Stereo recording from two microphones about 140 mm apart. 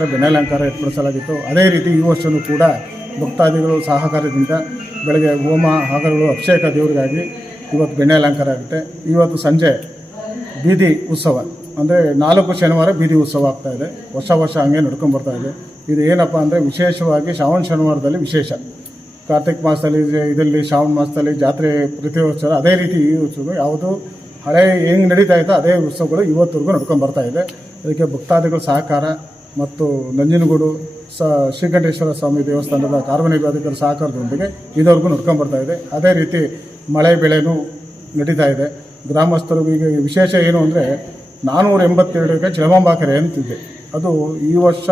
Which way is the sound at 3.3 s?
15° right (ahead or behind).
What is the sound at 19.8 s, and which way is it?
A man's voice, 20° right (ahead or behind).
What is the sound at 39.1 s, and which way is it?
A man's voice, 25° right (ahead or behind).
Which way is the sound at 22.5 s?
15° right (ahead or behind).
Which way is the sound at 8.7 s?
20° right (ahead or behind).